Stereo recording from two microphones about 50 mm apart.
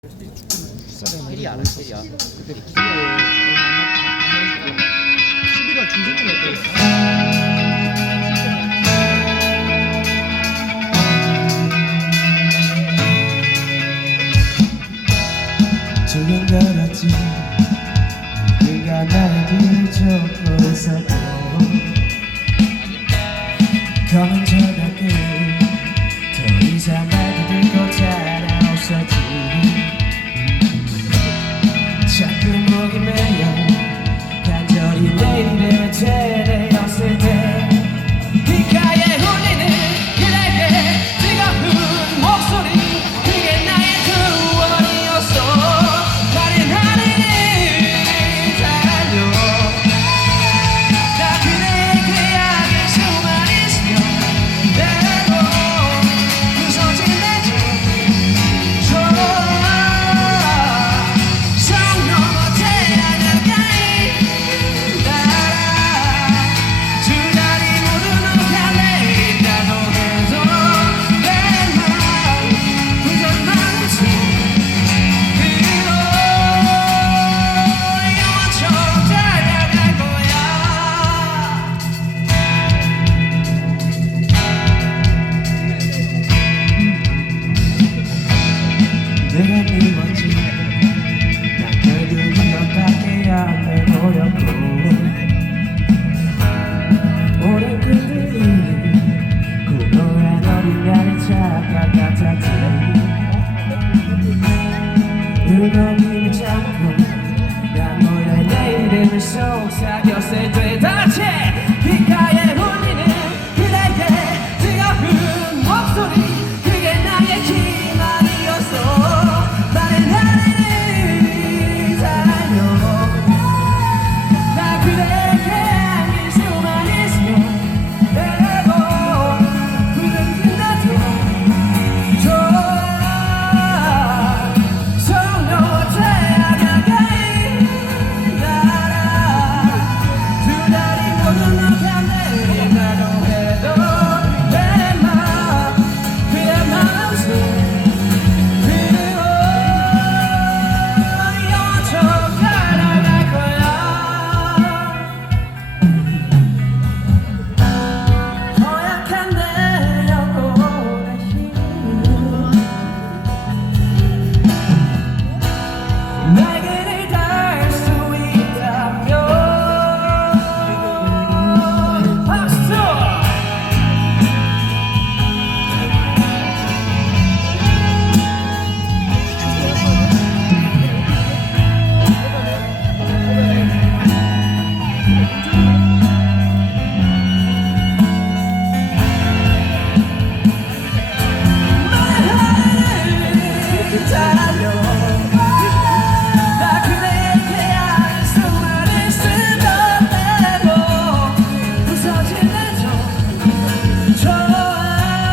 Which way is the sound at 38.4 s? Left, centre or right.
Right.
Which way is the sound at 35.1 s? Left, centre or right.
Right.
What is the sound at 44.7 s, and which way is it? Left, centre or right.
Music, left.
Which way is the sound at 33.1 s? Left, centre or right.
Right.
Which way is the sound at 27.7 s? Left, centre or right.
Left.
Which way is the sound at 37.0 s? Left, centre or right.
Centre.